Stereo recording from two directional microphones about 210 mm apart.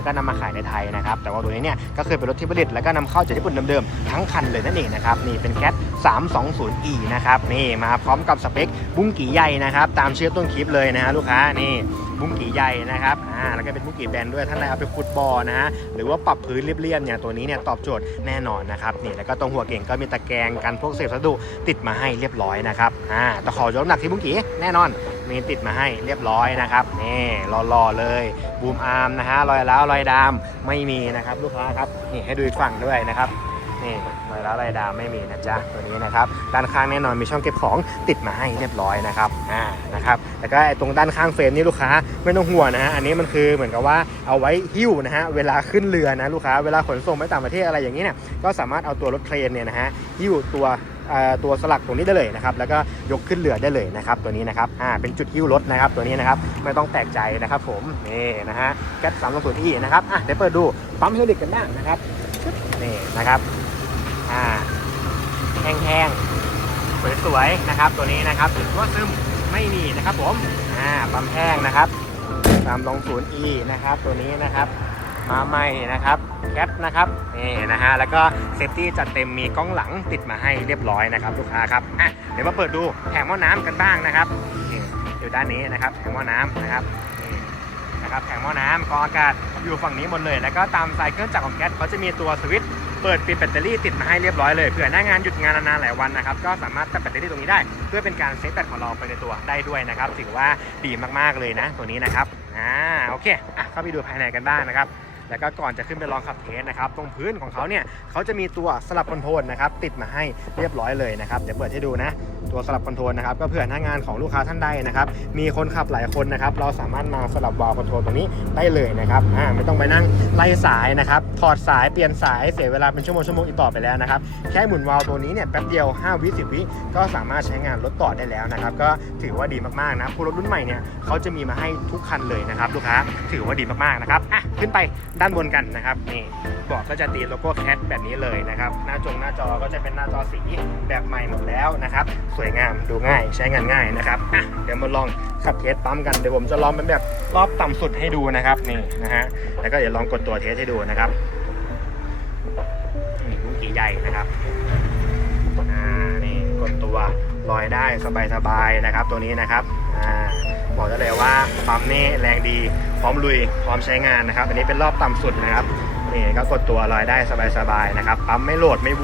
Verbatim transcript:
ก็นำมาขายในไทยนะครับแต่ว่าตัวนี้เนี่ยก็คือเป็นรถที่ผลิตแล้วก็นำเข้าจากญี่ปุ่นเดิมๆทั้งคันเลยนั่นเองนะครับนี่เป็นแคท สามสองศูนย์ อี นะครับนี่มาพร้อมกับสเปคบุ้งกี่ใหญ่นะครับตามชื่อต้นคลิปเลยนะฮะลูกค้านี่บุ้งกี่ใหญ่นะครับอ่าแล้วก็เป็นบุ้งกี่แบนด้วยท่านใดเอาไปขุดบ่อนะฮะหรือว่าปรับพื้นเรียบๆเนี่ยตัวนี้เนี่ยตอบโจทย์แน่นอนนะครับนี่แล้วก็ตรงหัวเก่งก็มีตะแกรงกันพวกเศษวัสดุติดมาให้เรียบร้อยนะครับอ่าตะขอยกหนักที่บุ้งกี่แน่นอนมีติดมาให้เรียบร้อยนะครับนี่รอๆเลยบูมอาร์มนะฮะรอยร้าวรอยดามไม่มีนะครับลูกค้าครับนี่ให้ดูอีกฝั่งด้วยนะครับนี่รอยร้าวรอยดามไม่มีนะจ๊ะตัวนี้นะครับด้านข้างแน่นอนมีช่องเก็บของติดมาให้เรียบร้อยนะครับอ่านะครับแล้วก็ไอ้ตรงด้านข้างเฟรมนี่ลูกค้าไม่ต้องห่วงนะฮะอันนี้มันคือเหมือนกับว่าเอาไว้หิ้วนะฮะเวลาขึ้นเรือนะลูกค้าเวลาขนส่งไปต่างประเทศอะไรอย่างนี้เนี่ยก็สามารถเอาตัวรถเครนเนี่ยนะฮะหิ้วตัวตัวสลักตรงนี้ได้เลยนะครับแล้วก็ยกขึ้นเรือได้เลยนะครับตัวนี้นะครับอ่าเป็นจุดหิ้วรถนะครับตัวนี้นะครับไม่ต้องแปลกใจนะครับผมนี่นะฮะแคท สามสองศูนย์ อี นะครับอ่ะเดี๋ยวเปิดดูปั๊มไฮดรอลิกกันบ้างนะครับนี่นะครับอ่าแห้งๆสวยๆนะครับตัวนี้นะครับจุดรั่วซึมไม่มีนะครับผมอ่าปั๊มแห้งนะครับ สามสองศูนย์ อี นะครับตัวนี้นะครับมาใหม่นะครับแคทนะครับนี่นะฮะแล้วก็เซฟตี้จัดเต็มมีกล้องหลังติดมาให้เรียบร้อยนะครับลูกค้าครับอ่ะเดี๋ยวมาเปิดดูแผงหม้อน้ำกันบ้างนะครับนี่อยู่ด้านนี้นะครับแผงหม้อน้ำนะครับนี่นะครับแผงหม้อน้ำกรองอากาศอยู่ฝั่งนี้หมดเลยแล้วก็ตามสายเครื่องจักรของแคทเขาจะมีตัวสวิตช์เปิดปิดแบตเตอรี่ติดมาให้เรียบร้อยเลยเผื่อหน้างานหยุดงานนานๆหลายวันนะครับก็สามารถตัดแบตเตอรี่ตรงนี้ได้เพื่อเป็นการเซฟแบตของเราไปในตัวได้ด้วยนะครับถือว่าดีมากๆเลยนะตัวนี้นะครับอ่าโอเคอ่ะเข้าไปดูภายในกันบ้างนะครับแล้วก็ก่อนจะขึ้นไปลองขับเทสนะครับตรงพื้นของเขาเนี่ยเขาจะมีตัวสลับคอนโทรลนะครับติดมาให้เรียบร้อยเลยนะครับเดี๋ยวเปิดให้ดูนะตัวสลับคอนโทรลนะครับก็เผื่อหน้างานของลูกค้าท่านใดนะครับมีคนขับหลายคนนะครับเราสามารถมาสลับวาล์วคอนโทรลตรงนี้ได้เลยนะครับอ่าไม่ต้องไปนั่งไล่สายนะครับถอดสายเปลี่ยนสายเสียเวลาเป็นชั่วโมงชั่วโมงอีกต่อไปแล้วนะครับแค่หมุนวาล์วตัวนี้เนี่ยแป๊บเดียวห้าวิสิบวิก็สามารถใช้งานรถต่อได้แล้วนะครับก็ถือว่าดีมากๆนะผู้รถรุ่นใหม่เนี่ยเขาจะมีมาให้ทุกคันเลยนะครับลูกค้าถือว่าดีมากๆนะครับอ่ะขึ้นไปด้านบนกันนะครับนี่เบาะก็จะตีโลโก้แคทแบบนี้เลยนะครับหน้าจงหน้าจอก็จะเป็นหน้าจอสีแบบใหม่หมดแล้วนะครับสวยงามดูง่ายใช้งานง่ายนะครับอ่ะเดี๋ยวมาลองขับเทสปั๊มกันเดี๋ยวผมจะลองเป็นแบบรอบต่ำสุดให้ดูนะครับนี่นะฮะแล้วก็เดี๋ยวลองกดตัวเทสให้ดูนะครับนี่ลูกกี่ใหญ่นะครับอ่านี่กดตัวลอยได้สบายๆนะครับตัวนี้นะครับอ่าบอกได้เลยว่าปั๊มนี่แรงดีพร้อมลุยพร้อมใช้งานนะครับอันนี้เป็นรอบต่ำสุดนะครับนี่ก็กดตัวลอยได้สบายๆนะครับปั๊มไม่โหลดไม่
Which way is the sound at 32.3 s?
Centre (ahead or behind).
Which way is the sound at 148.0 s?
5° right (ahead or behind).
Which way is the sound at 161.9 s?
15° right (ahead or behind).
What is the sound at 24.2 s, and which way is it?
Speech, 10° right (ahead or behind).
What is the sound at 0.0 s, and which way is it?
Speech, 5° right (ahead or behind).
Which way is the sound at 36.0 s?
10° left (ahead or behind).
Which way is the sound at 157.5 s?
10° right (ahead or behind).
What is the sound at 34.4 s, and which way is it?
Speech, centre (ahead or behind).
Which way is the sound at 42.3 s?
5° left (ahead or behind).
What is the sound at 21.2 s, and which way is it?
Speech, 5° left (ahead or behind).